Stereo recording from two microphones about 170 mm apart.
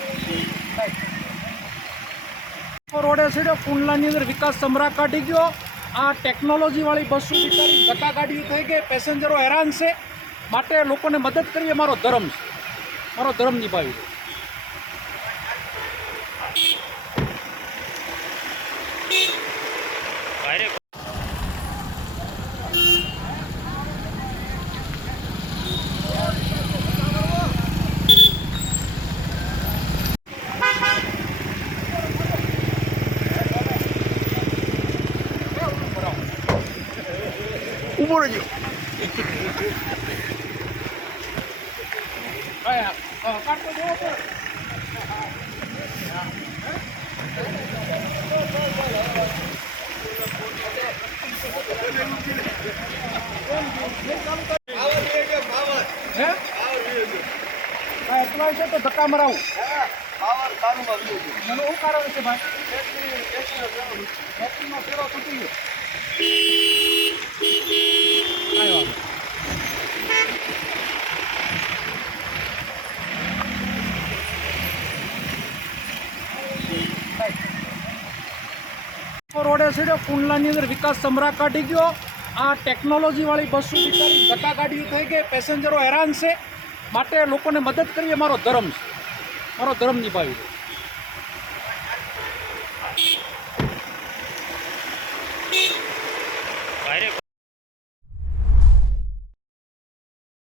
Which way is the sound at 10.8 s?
10° left (ahead or behind).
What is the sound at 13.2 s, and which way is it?
Speech, 35° left (ahead or behind).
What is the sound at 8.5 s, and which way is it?
Speech, 45° left (ahead or behind).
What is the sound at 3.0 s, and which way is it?
Speech, 15° left (ahead or behind).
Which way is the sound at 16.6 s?
70° left (ahead or behind).